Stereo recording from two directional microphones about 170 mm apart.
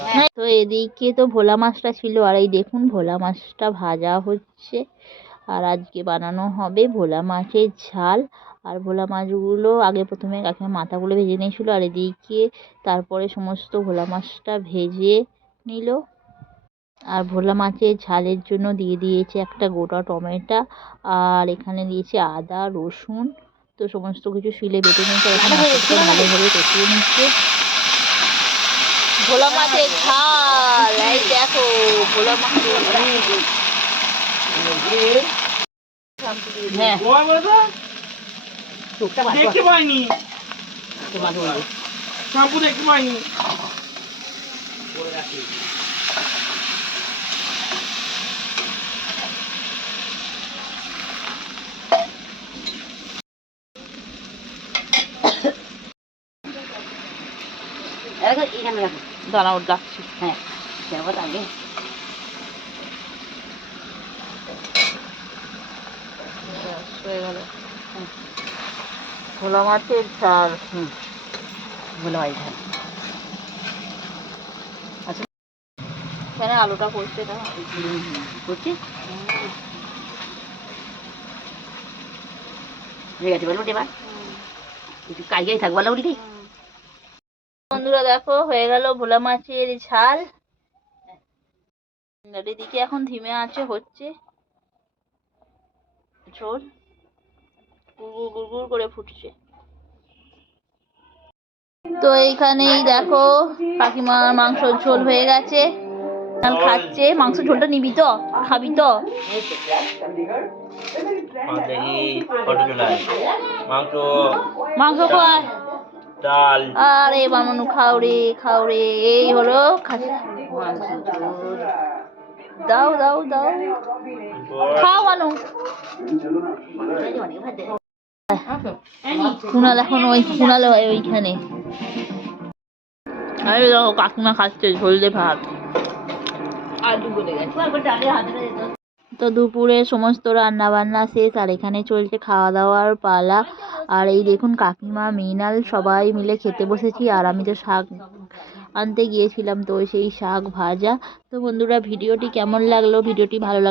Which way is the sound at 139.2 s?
30° right (ahead or behind).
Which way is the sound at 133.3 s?
15° right (ahead or behind).